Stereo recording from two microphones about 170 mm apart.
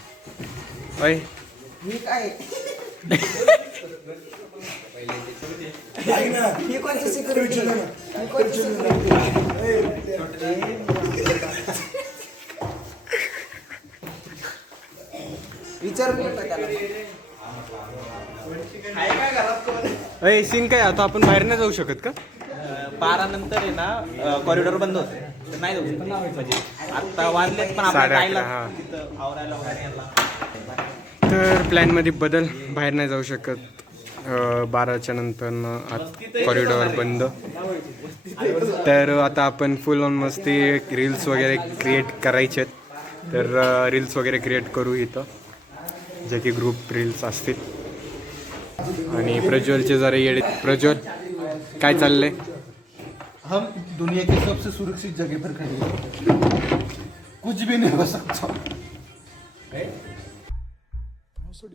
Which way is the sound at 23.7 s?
5° right (ahead or behind).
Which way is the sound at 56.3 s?
5° left (ahead or behind).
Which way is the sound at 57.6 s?
10° right (ahead or behind).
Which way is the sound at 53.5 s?
5° right (ahead or behind).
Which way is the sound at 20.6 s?
25° right (ahead or behind).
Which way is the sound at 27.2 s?
Centre (ahead or behind).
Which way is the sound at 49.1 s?
5° right (ahead or behind).